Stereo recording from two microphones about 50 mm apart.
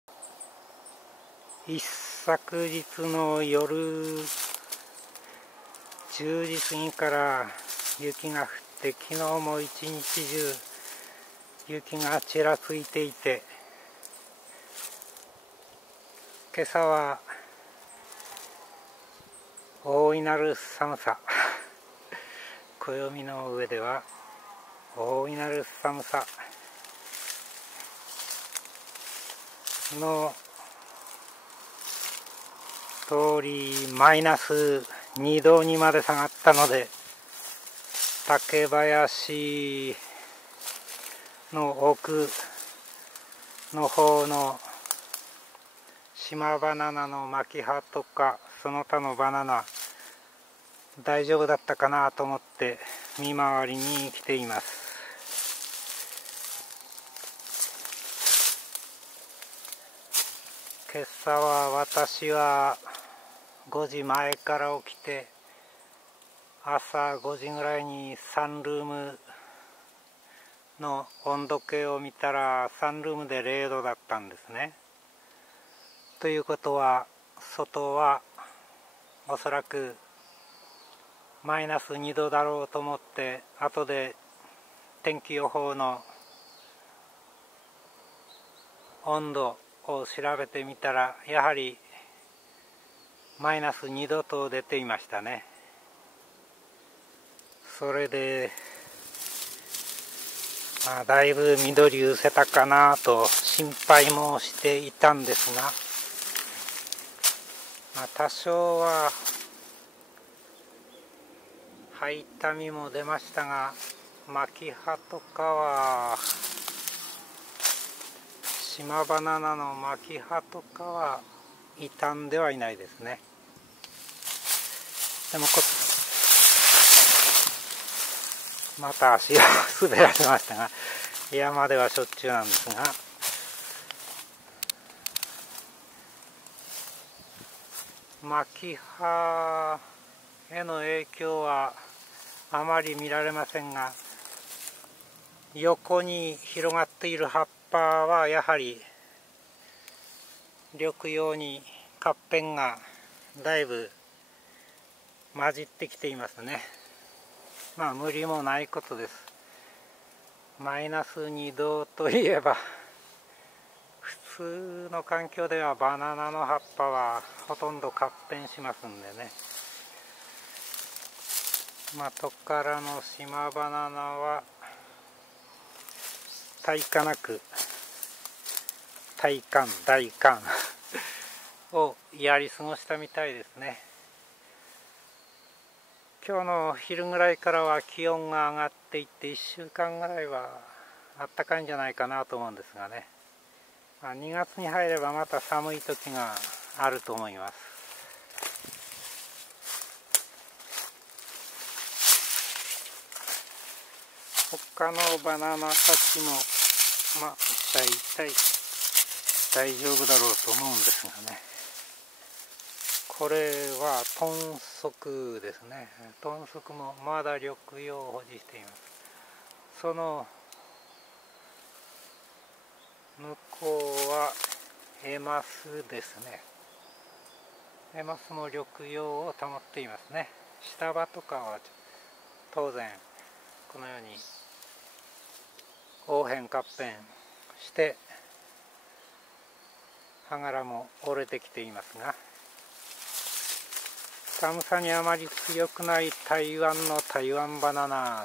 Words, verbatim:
一昨日の夜じゅうじ過ぎから雪が降って昨日も一日中雪がちらついていて、今朝は大いなる寒さ暦の上では大いなる寒さの通りマイナスにどにまで下がったので、竹林の奥の方の島バナナの巻き葉とかその他のバナナ大丈夫だったかなと思って見回りに来ています。今朝は私はごじまえから起きて、朝ごじぐらいにサンルームの温度計を見たらサンルームでれいどだったんですね。ということは外はおそらくマイナスにどだろうと思って、後で天気予報の温度を調べてみたらやはりマイナスにどと出ていましたね。それで、まあ、だいぶ緑失せたかなと心配もしていたんですが、まあ、多少は葉痛みも出ましたが、巻き葉とかは島バナナの巻き葉とかは傷んではいないですね。でもこまた足が滑らせましたが、山ではしょっちゅうなんですが、巻き葉への影響はあまり見られませんが、横に広がっている葉っぱはやはり緑葉に褐片がだいぶ混じってきていますね。まあ無理もないことです。マイナスにどといえば普通の環境ではバナナの葉っぱはほとんど褐片しますんでね。まあトカラの島バナナは大化なく大寒大寒をやり過ごしたみたいですね。今日の昼ぐらいからは気温が上がっていっていっしゅうかんぐらいはあったかいんじゃないかなと思うんですがね、まあ、にがつに入ればまた寒い時があると思います。他のバナナたちもまあ大体大丈夫だろうと思うんですがね。これは豚足ですね。豚足もまだ緑葉を保持しています。その向こうはエマスですね。エマスも緑葉を保っていますね。下葉とかは当然このように黄片褐片して葉柄も折れてきていますが、寒さにあまり強くない台湾の台湾バナナ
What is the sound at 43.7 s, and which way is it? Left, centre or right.
Speech, centre.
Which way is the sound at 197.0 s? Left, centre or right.
Left.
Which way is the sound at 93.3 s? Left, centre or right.
Left.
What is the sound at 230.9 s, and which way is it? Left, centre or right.
Speech, centre.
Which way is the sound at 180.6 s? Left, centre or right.
Centre.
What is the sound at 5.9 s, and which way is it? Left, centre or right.
Bird, centre.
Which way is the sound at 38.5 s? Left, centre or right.
Centre.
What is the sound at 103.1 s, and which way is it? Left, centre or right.
Speech, right.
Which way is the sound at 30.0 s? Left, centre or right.
Left.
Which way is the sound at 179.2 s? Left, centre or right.
Centre.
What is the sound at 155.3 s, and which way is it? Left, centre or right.
Speech, centre.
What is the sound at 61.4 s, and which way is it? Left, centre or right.
Speech, centre.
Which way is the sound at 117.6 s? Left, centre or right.
Centre.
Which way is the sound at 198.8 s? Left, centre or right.
Centre.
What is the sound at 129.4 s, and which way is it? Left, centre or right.
Speech, left.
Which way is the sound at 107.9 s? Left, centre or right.
Centre.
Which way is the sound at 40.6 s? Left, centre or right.
Centre.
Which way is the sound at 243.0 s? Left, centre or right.
Centre.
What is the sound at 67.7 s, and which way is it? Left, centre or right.
Speech, left.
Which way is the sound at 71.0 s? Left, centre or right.
Left.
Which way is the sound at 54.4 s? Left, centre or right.
Centre.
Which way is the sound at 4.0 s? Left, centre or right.
Centre.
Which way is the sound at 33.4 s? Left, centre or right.
Left.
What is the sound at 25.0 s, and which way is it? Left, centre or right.
Speech, left.